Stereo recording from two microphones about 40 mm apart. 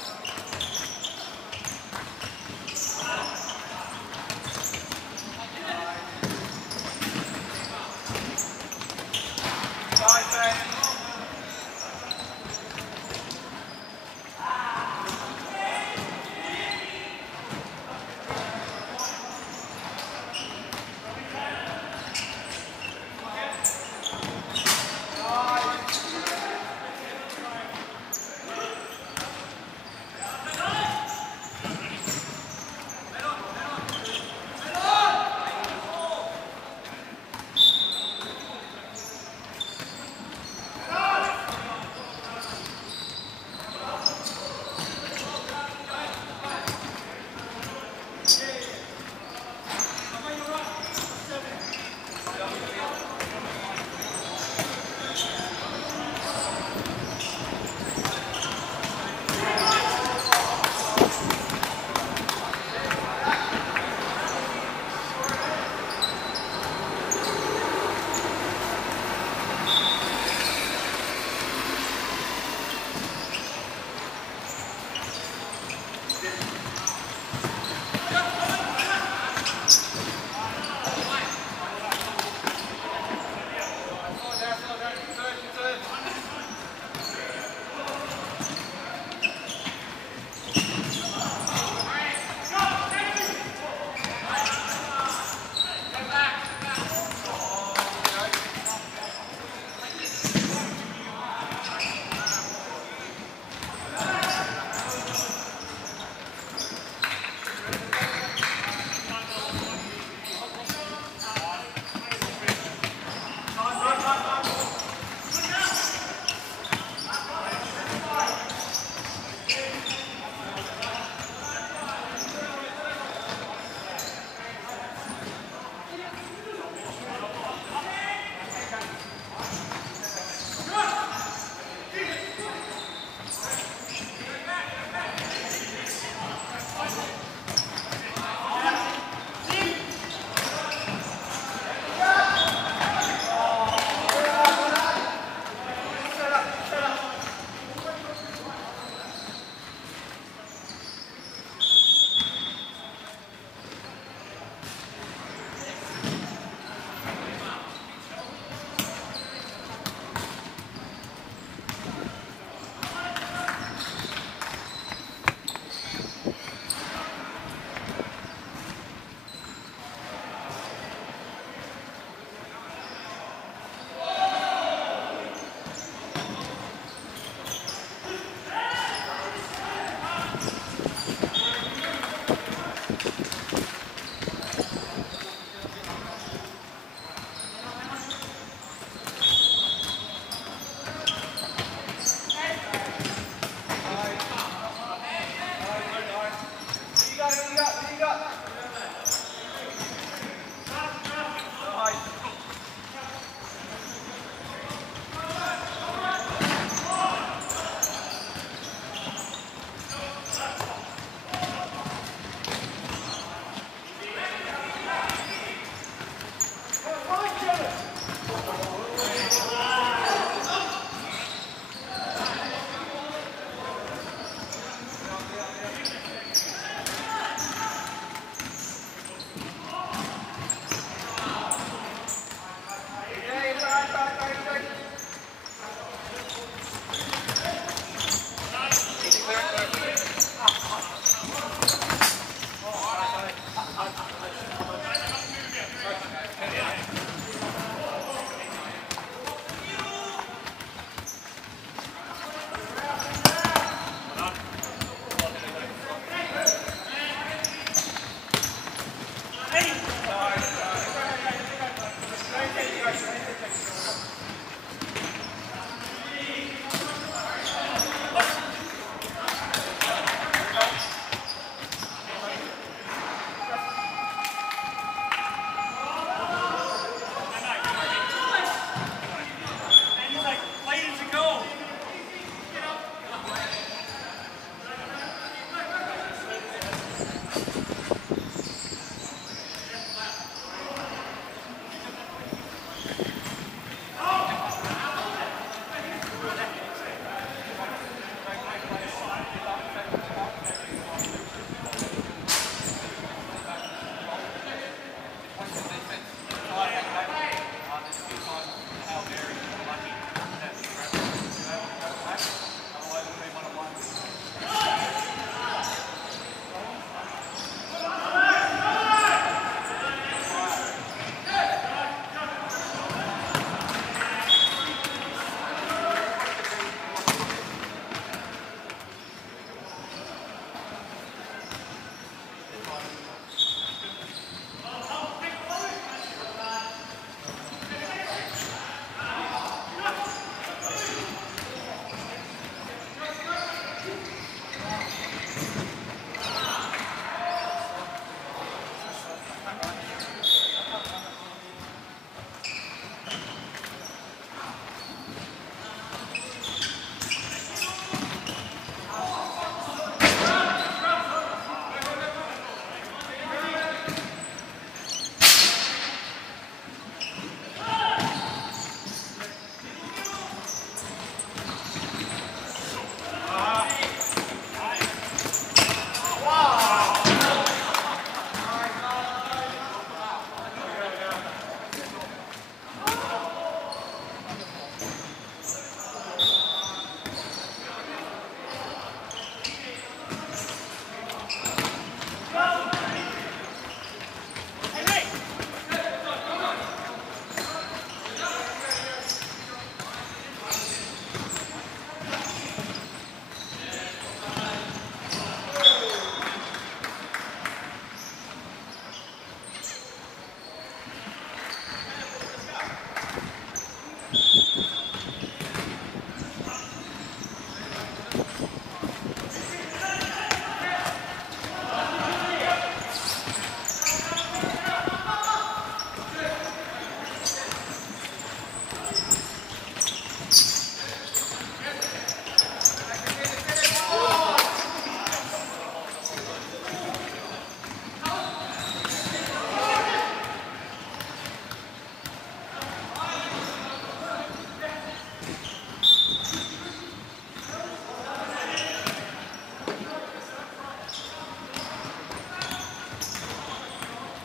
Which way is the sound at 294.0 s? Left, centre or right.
Centre.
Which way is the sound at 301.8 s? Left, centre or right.
Centre.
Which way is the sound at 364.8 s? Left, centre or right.
Centre.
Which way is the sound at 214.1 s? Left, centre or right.
Centre.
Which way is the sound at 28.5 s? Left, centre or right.
Centre.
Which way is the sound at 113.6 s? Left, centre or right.
Centre.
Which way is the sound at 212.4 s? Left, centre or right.
Centre.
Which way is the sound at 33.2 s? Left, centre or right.
Centre.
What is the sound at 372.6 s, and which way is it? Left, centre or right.
Basketball bounce, centre.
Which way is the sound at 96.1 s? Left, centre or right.
Centre.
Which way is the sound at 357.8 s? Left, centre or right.
Centre.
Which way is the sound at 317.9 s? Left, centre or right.
Centre.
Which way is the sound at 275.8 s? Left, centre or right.
Centre.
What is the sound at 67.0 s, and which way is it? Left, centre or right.
Vehicle, centre.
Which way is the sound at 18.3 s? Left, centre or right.
Centre.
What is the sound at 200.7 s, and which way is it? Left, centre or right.
Basketball bounce, centre.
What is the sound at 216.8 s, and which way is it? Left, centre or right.
Basketball bounce, centre.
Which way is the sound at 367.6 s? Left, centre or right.
Centre.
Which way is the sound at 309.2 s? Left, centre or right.
Centre.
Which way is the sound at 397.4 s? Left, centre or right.
Centre.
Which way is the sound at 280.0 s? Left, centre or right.
Centre.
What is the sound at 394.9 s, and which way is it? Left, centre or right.
Basketball bounce, centre.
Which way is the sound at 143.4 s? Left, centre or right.
Centre.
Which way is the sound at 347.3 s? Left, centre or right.
Centre.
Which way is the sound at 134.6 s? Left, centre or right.
Centre.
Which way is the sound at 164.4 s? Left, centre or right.
Centre.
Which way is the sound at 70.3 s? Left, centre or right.
Centre.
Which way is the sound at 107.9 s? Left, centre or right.
Centre.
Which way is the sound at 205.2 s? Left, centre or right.
Centre.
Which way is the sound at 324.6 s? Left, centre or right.
Centre.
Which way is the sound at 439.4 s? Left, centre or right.
Centre.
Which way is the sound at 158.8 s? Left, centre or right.
Centre.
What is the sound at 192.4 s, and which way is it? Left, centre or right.
Basketball bounce, centre.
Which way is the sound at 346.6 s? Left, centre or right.
Centre.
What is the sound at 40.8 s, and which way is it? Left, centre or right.
Basketball bounce, centre.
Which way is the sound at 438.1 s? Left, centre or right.
Centre.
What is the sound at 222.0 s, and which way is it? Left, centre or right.
Basketball bounce, centre.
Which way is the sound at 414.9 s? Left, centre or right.
Centre.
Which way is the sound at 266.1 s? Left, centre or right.
Centre.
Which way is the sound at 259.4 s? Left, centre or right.
Centre.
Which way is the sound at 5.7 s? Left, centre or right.
Centre.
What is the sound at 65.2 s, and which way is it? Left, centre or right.
Basketball bounce, centre.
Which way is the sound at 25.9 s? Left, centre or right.
Centre.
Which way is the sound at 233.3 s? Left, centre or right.
Centre.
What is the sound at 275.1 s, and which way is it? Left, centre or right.
Vehicle, centre.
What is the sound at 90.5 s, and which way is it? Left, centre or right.
Basketball bounce, centre.